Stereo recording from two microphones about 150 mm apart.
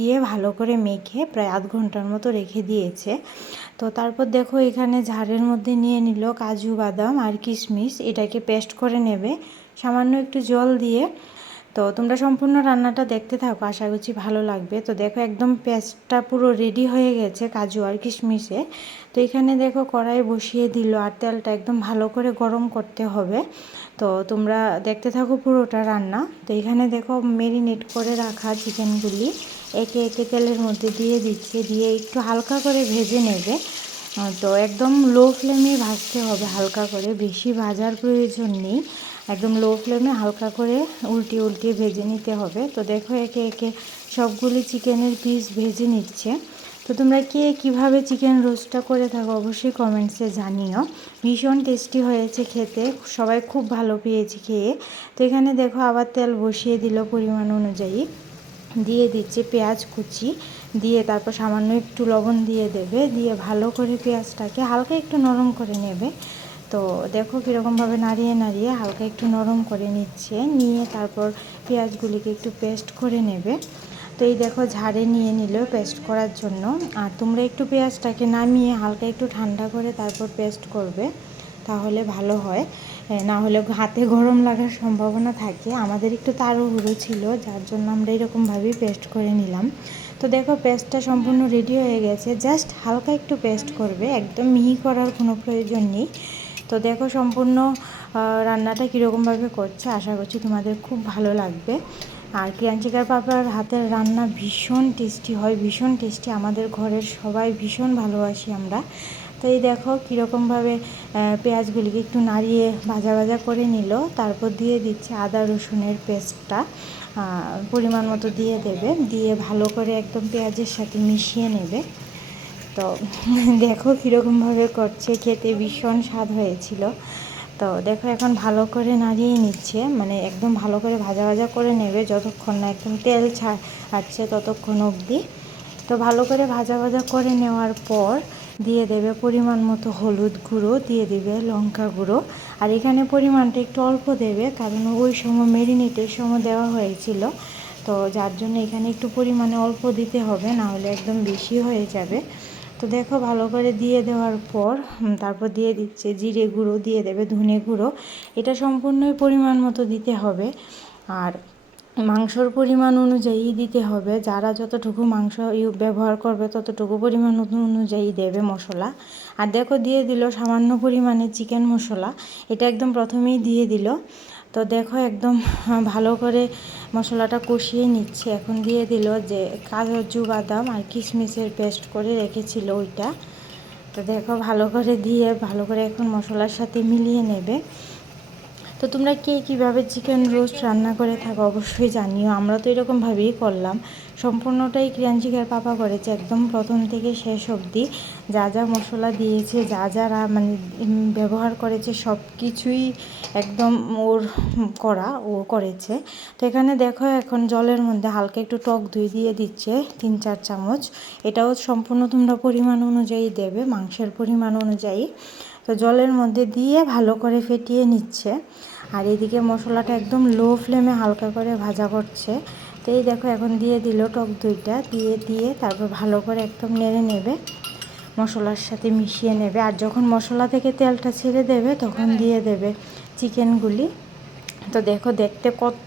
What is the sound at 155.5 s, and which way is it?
Speech, 10° right (ahead or behind).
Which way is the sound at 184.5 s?
15° right (ahead or behind).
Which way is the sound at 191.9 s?
20° right (ahead or behind).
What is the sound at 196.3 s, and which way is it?
Speech, 10° right (ahead or behind).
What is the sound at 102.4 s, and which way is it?
A woman's voice, 20° right (ahead or behind).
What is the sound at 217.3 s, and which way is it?
A woman's voice, 25° right (ahead or behind).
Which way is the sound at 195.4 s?
5° left (ahead or behind).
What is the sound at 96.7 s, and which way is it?
A woman's voice, 15° right (ahead or behind).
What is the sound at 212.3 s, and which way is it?
Speech, 10° right (ahead or behind).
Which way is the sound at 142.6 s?
20° right (ahead or behind).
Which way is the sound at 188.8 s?
10° right (ahead or behind).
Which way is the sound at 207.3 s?
10° right (ahead or behind).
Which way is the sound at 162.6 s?
10° right (ahead or behind).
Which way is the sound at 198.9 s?
15° right (ahead or behind).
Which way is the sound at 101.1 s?
20° right (ahead or behind).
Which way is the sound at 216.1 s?
5° left (ahead or behind).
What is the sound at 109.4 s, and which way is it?
A woman's voice, 15° right (ahead or behind).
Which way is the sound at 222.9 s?
15° right (ahead or behind).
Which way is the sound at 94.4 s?
20° right (ahead or behind).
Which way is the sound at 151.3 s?
20° right (ahead or behind).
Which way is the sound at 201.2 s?
10° right (ahead or behind).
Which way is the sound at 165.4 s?
10° right (ahead or behind).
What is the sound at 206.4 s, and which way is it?
Speech, 25° left (ahead or behind).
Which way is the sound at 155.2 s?
15° left (ahead or behind).